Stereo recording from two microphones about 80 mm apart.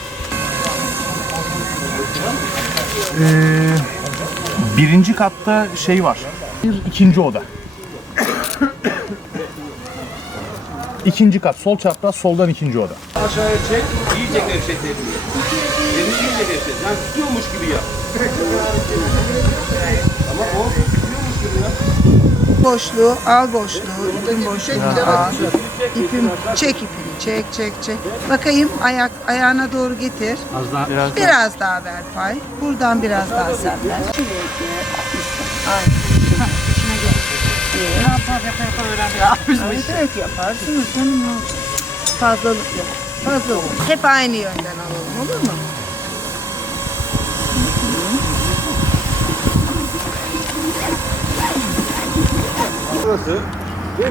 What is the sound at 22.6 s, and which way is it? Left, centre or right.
Speech, centre.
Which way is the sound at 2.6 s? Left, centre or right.
Centre.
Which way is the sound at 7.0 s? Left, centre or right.
Left.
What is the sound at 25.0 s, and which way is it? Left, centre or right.
Speech, centre.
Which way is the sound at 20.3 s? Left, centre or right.
Right.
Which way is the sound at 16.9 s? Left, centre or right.
Right.